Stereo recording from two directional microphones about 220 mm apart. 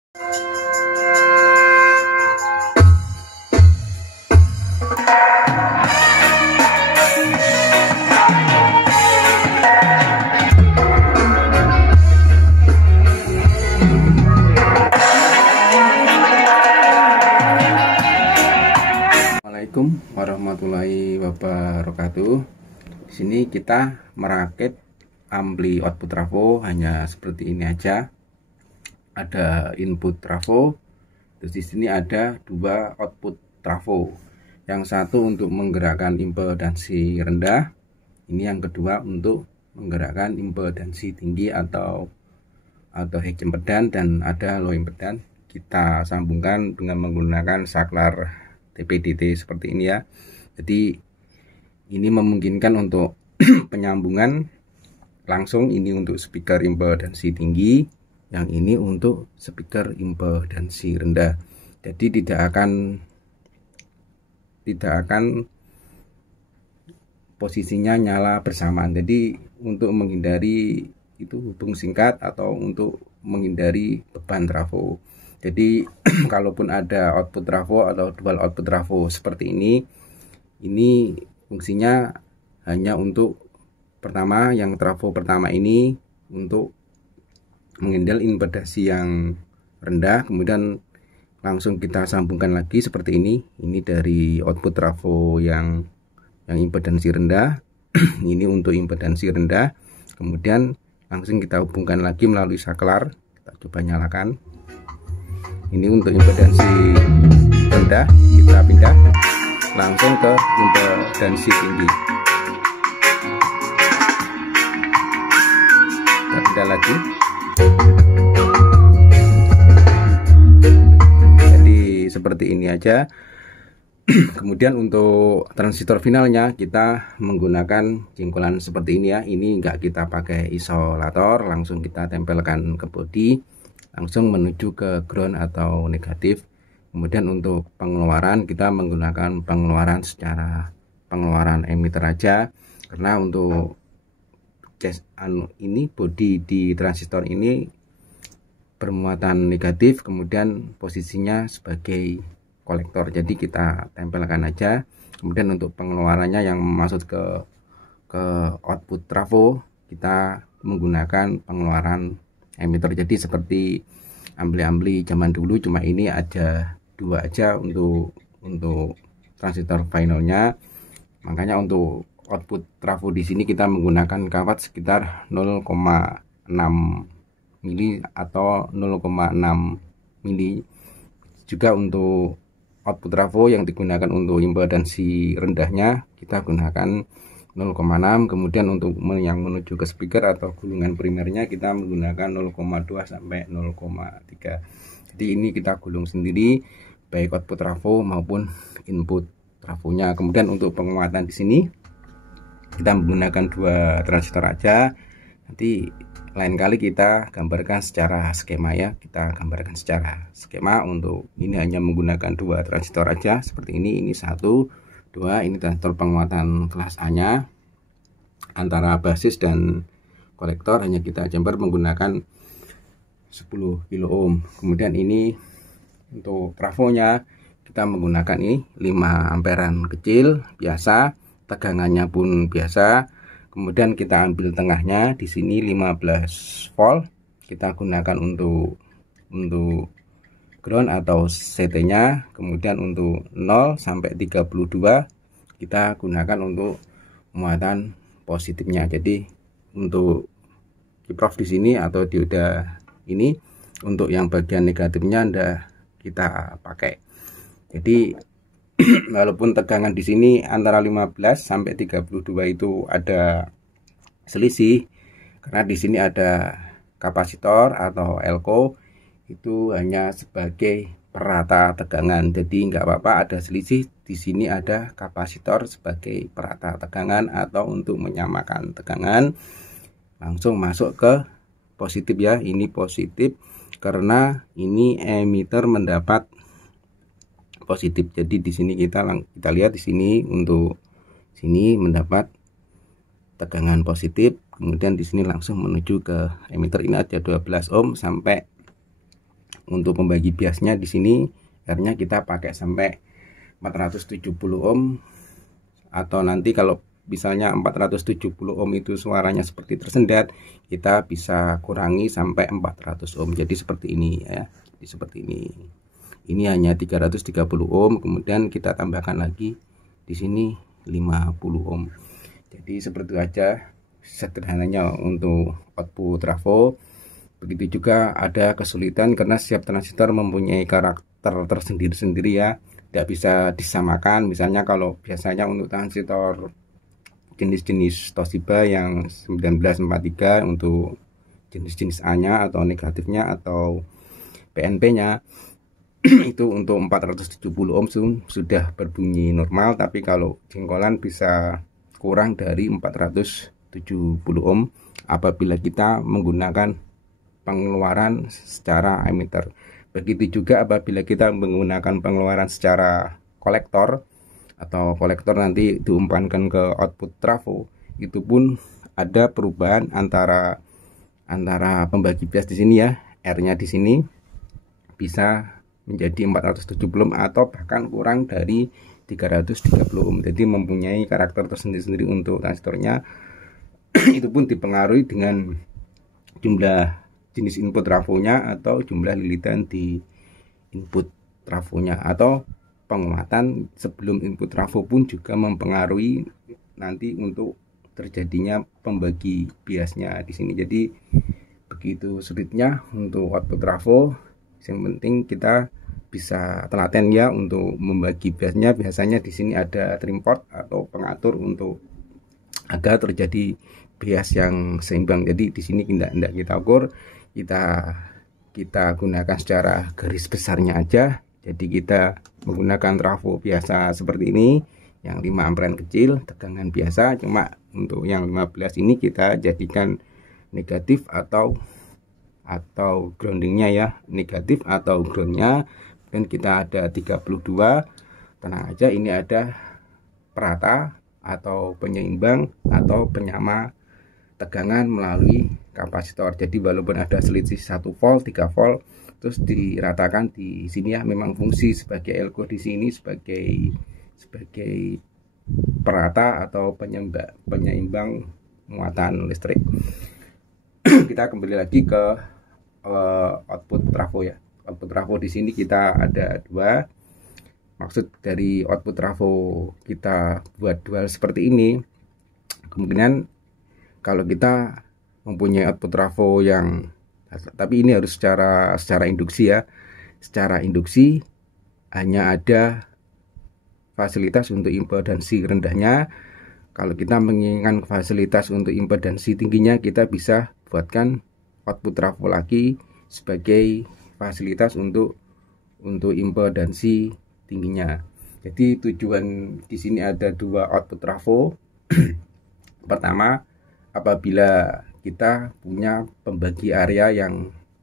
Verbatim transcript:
Assalamualaikum warahmatullahi wabarakatuh. Di sini kita merakit ampli output trafo hanya seperti ini aja. Ada input trafo, terus di sini ada dua output trafo. Yang satu untuk menggerakkan impedansi rendah, ini yang kedua untuk menggerakkan impedansi tinggi atau atau high impedan, dan ada low impedan. Kita sambungkan dengan menggunakan saklar T P D T seperti ini ya. Jadi ini memungkinkan untuk penyambungan langsung, ini untuk speaker impedansi tinggi, yang ini untuk speaker impedansi rendah. Jadi tidak akan tidak akan posisinya nyala bersamaan. Jadi untuk menghindari itu hubung singkat atau untuk menghindari beban trafo. Jadi kalaupun ada output trafo atau dual output trafo seperti ini, ini fungsinya hanya untuk pertama, yang trafo pertama ini untuk mengendal impedansi yang rendah, kemudian langsung kita sambungkan lagi seperti ini. Ini dari output trafo yang yang impedansi rendah, ini untuk impedansi rendah, kemudian langsung kita hubungkan lagi melalui saklar. Kita coba nyalakan. Ini untuk impedansi rendah, kita pindah langsung ke impedansi tinggi. Kita pindah lagi. Jadi seperti ini aja. Kemudian untuk transistor finalnya kita menggunakan jengkolan seperti ini ya. Ini enggak kita pakai isolator, langsung kita tempelkan ke bodi, langsung menuju ke ground atau negatif. Kemudian untuk pengeluaran kita menggunakan pengeluaran secara pengeluaran emitter aja, karena untuk case anu ini bodi di transistor ini bermuatan negatif, kemudian posisinya sebagai kolektor, jadi kita tempelkan aja. Kemudian untuk pengeluarannya yang masuk ke ke output trafo, kita menggunakan pengeluaran emitter. Jadi seperti ampli-ampli zaman dulu, cuma ini ada dua aja untuk untuk transistor finalnya. Makanya untuk output trafo di sini kita menggunakan kawat sekitar nol koma enam mili atau nol koma enam mili. Juga untuk output trafo yang digunakan untuk impedansi rendahnya kita gunakan nol koma enam. Kemudian untuk yang menuju ke speaker atau gulungan primernya kita menggunakan nol koma dua sampai nol koma tiga. Jadi ini kita gulung sendiri baik output trafo maupun input trafonya. Kemudian untuk penguatan di sini kita menggunakan dua transistor aja. Nanti lain kali kita gambarkan secara skema ya. Kita gambarkan secara skema. Untuk ini hanya menggunakan dua transistor aja seperti ini. Ini satu, dua. Ini transistor penguatan kelas A nya antara basis dan kolektor, hanya kita jumper menggunakan sepuluh kilo ohm. Kemudian ini untuk trafonya kita menggunakan ini lima amperan kecil biasa, tegangannya pun biasa. Kemudian kita ambil tengahnya di sini lima belas volt, kita gunakan untuk untuk ground atau C T nya. Kemudian untuk nol sampai tiga puluh dua kita gunakan untuk muatan positifnya. Jadi untuk kipraf di sini atau dioda ini untuk yang bagian negatifnya ndak kita pakai. Jadi walaupun tegangan di sini antara lima belas sampai tiga puluh dua itu ada selisih, Karena di sini ada kapasitor atau elko itu hanya sebagai perata tegangan, jadi nggak apa-apa ada selisih. Di sini ada kapasitor sebagai perata tegangan atau untuk menyamakan tegangan. Langsung masuk ke positif ya, ini positif karena ini emitter mendapat positif. Jadi di sini kita kita lihat di sini untuk sini mendapat tegangan positif, kemudian di sini langsung menuju ke emitter. Ini ada dua belas ohm sampai untuk pembagi biasnya di sini R-nya kita pakai sampai empat ratus tujuh puluh ohm, atau nanti kalau misalnya empat ratus tujuh puluh ohm itu suaranya seperti tersendat, kita bisa kurangi sampai empat ratus ohm. Jadi seperti ini ya, jadi seperti ini. Ini hanya tiga ratus tiga puluh ohm, kemudian kita tambahkan lagi di sini lima puluh ohm. Jadi seperti itu aja sederhananya untuk output trafo. Begitu juga ada kesulitan karena setiap transistor mempunyai karakter tersendiri-sendiri ya, tidak bisa disamakan. Misalnya kalau biasanya untuk transistor jenis-jenis Toshiba yang sembilan belas empat puluh tiga untuk jenis-jenis A-nya atau negatifnya atau P N P-nya itu untuk empat ratus tujuh puluh ohm sudah berbunyi normal, tapi kalau jengkolan bisa kurang dari empat ratus tujuh puluh ohm apabila kita menggunakan pengeluaran secara emitter. Begitu juga apabila kita menggunakan pengeluaran secara kolektor atau kolektor nanti diumpankan ke output trafo, itu pun ada perubahan antara antara pembagi bias di sini ya, R-nya di sini bisa menjadi empat ratus tujuh puluh ohm atau bahkan kurang dari tiga ratus tiga puluh ohm. Jadi mempunyai karakter tersendiri-sendiri untuk transistornya. Itu pun dipengaruhi dengan jumlah jenis input trafonya atau jumlah lilitan di input trafonya, atau penguatan sebelum input trafo pun juga mempengaruhi nanti untuk terjadinya pembagi biasnya di sini. Jadi begitu sulitnya untuk output trafo. Yang penting kita bisa telaten ya untuk membagi biasnya. Biasanya di sini ada trim port atau pengatur untuk agar terjadi bias yang seimbang. Jadi di sini tidak tidak kita ukur, kita kita gunakan secara garis besarnya aja. Jadi kita menggunakan trafo biasa seperti ini yang lima ampere kecil, tegangan biasa. Cuma untuk yang lima belas ini kita jadikan negatif atau atau groundingnya ya, negatif atau groundnya. Dan kita ada tiga puluh dua, tenang aja, ini ada perata atau penyeimbang atau penyama tegangan melalui kapasitor. Jadi walaupun ada selisih satu volt, tiga volt, terus diratakan di sini ya, memang fungsi sebagai elko di sini sebagai sebagai perata atau penyeimbang, penyeimbang muatan listrik. Kita kembali lagi ke uh, output trafo ya. Output trafo di sini kita ada dua. Maksud dari output trafo kita buat dual seperti ini, kemungkinan kalau kita mempunyai output trafo yang, tapi ini harus secara secara induksi ya. Secara induksi hanya ada fasilitas untuk impedansi rendahnya. Kalau kita menginginkan fasilitas untuk impedansi tingginya, kita bisa buatkan output trafo lagi sebagai fasilitas untuk untuk impedansi tingginya. Jadi tujuan di sini ada dua output trafo. Pertama, apabila kita punya pembagi area yang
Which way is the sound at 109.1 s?
10° right (ahead or behind).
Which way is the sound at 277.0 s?
30° left (ahead or behind).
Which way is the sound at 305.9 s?
30° left (ahead or behind).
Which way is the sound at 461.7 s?
45° left (ahead or behind).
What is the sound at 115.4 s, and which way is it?
Music, 5° right (ahead or behind).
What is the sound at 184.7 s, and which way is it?
Speech, 30° left (ahead or behind).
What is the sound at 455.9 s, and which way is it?
Speech, 40° left (ahead or behind).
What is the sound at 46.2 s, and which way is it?
Speech, 50° left (ahead or behind).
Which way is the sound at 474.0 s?
40° left (ahead or behind).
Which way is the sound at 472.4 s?
45° left (ahead or behind).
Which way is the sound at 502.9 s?
45° left (ahead or behind).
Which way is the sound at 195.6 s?
30° left (ahead or behind).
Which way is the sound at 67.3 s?
50° left (ahead or behind).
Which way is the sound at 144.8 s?
50° left (ahead or behind).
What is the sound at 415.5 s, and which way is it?
Speech, 40° left (ahead or behind).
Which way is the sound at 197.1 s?
30° left (ahead or behind).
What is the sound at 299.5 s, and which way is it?
Speech, 35° left (ahead or behind).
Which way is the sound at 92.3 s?
50° left (ahead or behind).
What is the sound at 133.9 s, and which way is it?
Speech, 50° left (ahead or behind).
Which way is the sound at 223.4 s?
40° left (ahead or behind).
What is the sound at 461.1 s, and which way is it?
Speech, 45° left (ahead or behind).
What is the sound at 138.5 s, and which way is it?
Speech, 50° left (ahead or behind).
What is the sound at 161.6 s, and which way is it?
Speech, 45° left (ahead or behind).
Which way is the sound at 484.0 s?
45° left (ahead or behind).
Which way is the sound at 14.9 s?
20° left (ahead or behind).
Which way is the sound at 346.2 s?
40° left (ahead or behind).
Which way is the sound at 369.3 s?
30° left (ahead or behind).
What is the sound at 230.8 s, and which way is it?
Speech, 25° left (ahead or behind).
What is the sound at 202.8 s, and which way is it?
Speech, 40° left (ahead or behind).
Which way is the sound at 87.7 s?
50° left (ahead or behind).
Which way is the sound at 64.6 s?
50° left (ahead or behind).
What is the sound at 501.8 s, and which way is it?
Throat clearing, 50° left (ahead or behind).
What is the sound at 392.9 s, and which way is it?
Speech, 40° left (ahead or behind).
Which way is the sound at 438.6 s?
35° left (ahead or behind).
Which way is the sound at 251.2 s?
25° left (ahead or behind).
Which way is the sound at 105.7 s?
50° left (ahead or behind).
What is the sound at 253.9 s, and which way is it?
Speech, 25° left (ahead or behind).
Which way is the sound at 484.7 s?
40° left (ahead or behind).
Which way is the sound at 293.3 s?
35° left (ahead or behind).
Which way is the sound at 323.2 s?
40° left (ahead or behind).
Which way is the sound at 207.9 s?
35° left (ahead or behind).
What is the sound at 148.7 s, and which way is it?
Speech, 45° left (ahead or behind).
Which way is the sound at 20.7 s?
45° left (ahead or behind).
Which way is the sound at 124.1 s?
45° left (ahead or behind).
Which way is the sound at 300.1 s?
35° left (ahead or behind).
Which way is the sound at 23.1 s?
50° left (ahead or behind).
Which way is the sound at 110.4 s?
5° right (ahead or behind).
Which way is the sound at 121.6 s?
50° left (ahead or behind).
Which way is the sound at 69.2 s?
45° left (ahead or behind).